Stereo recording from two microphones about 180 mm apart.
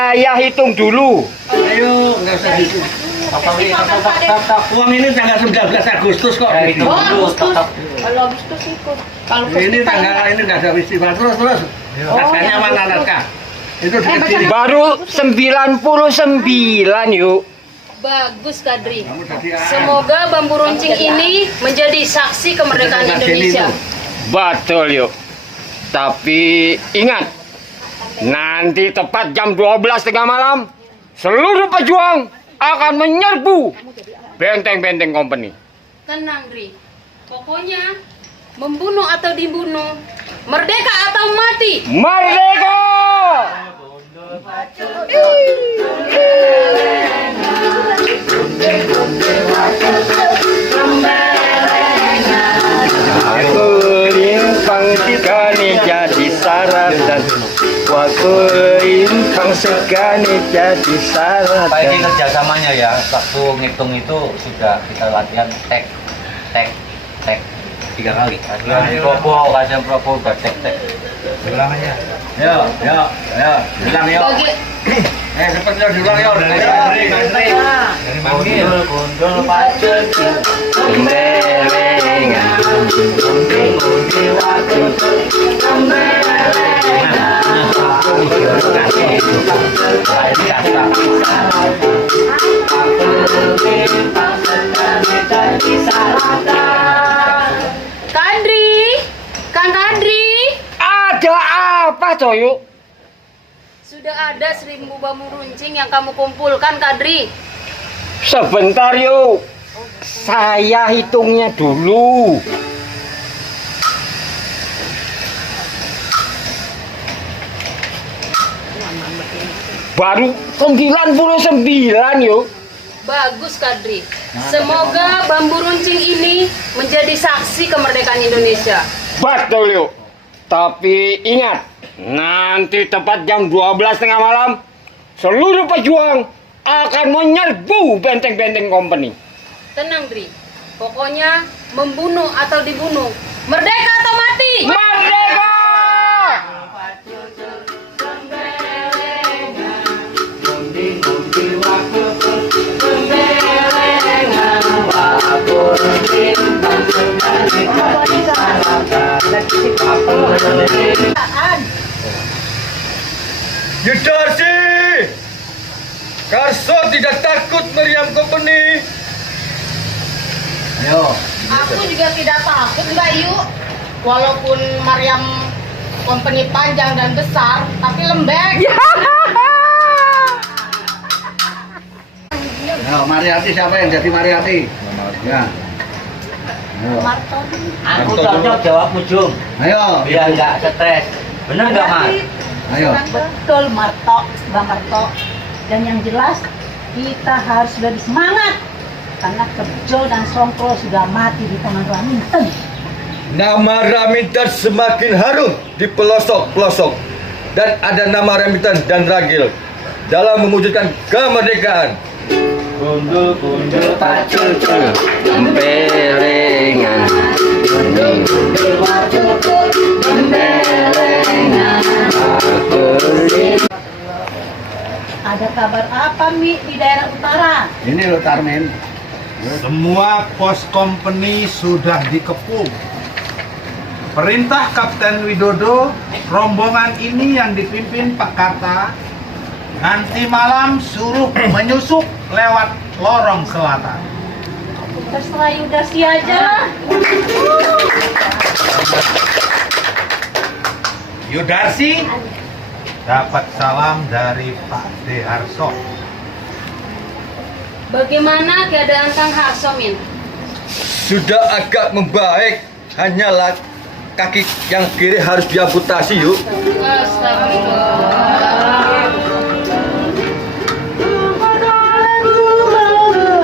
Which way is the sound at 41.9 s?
15° left (ahead or behind).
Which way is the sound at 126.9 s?
10° right (ahead or behind).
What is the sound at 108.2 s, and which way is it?
Speech, 5° left (ahead or behind).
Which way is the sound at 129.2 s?
25° left (ahead or behind).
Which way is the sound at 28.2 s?
10° right (ahead or behind).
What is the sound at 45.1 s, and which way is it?
A man's voice, 15° left (ahead or behind).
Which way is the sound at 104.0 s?
15° right (ahead or behind).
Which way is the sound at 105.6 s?
10° right (ahead or behind).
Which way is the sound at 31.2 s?
Centre (ahead or behind).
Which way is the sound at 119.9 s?
15° left (ahead or behind).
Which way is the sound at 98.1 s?
10° right (ahead or behind).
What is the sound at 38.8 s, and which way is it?
Speech, 10° right (ahead or behind).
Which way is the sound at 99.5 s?
20° right (ahead or behind).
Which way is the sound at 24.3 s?
5° right (ahead or behind).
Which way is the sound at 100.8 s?
Centre (ahead or behind).